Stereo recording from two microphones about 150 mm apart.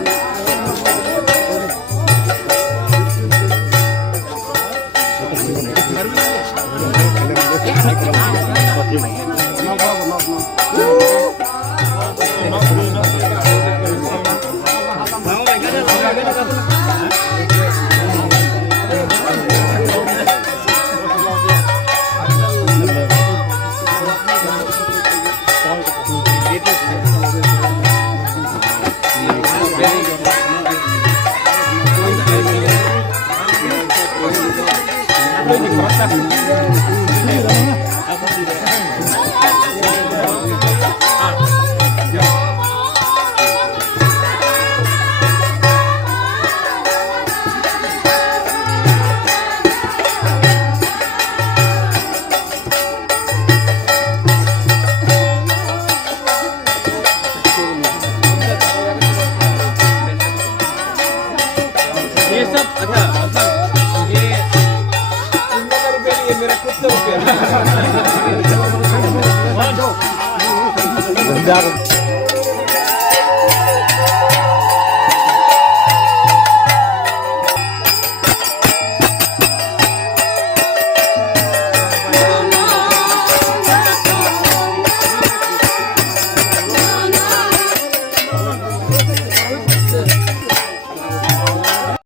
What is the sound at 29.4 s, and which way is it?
Music, 45° left (ahead or behind).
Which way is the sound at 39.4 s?
40° left (ahead or behind).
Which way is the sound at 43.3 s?
45° left (ahead or behind).